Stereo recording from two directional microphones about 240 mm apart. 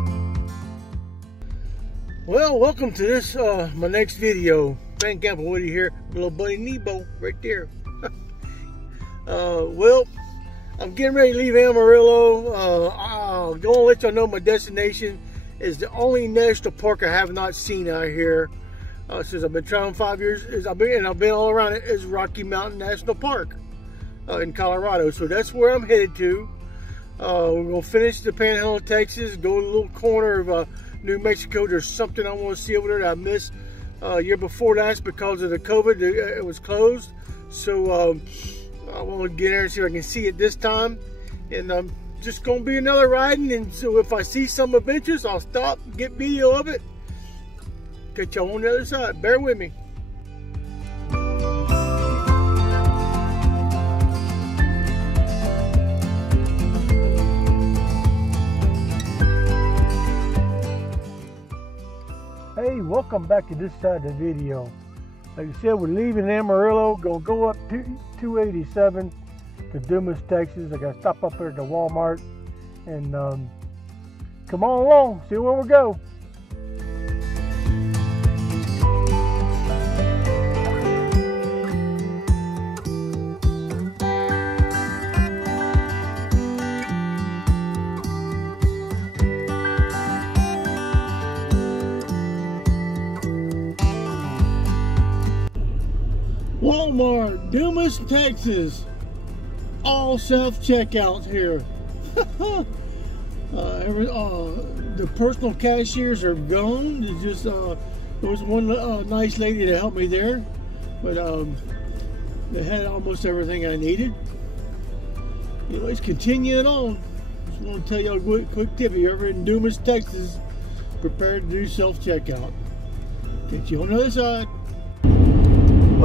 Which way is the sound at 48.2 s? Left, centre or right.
Centre.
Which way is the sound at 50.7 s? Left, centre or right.
Centre.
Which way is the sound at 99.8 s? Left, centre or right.
Left.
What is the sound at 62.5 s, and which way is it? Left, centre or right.
Music, centre.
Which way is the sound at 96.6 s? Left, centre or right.
Left.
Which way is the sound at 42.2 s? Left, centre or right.
Centre.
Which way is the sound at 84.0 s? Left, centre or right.
Centre.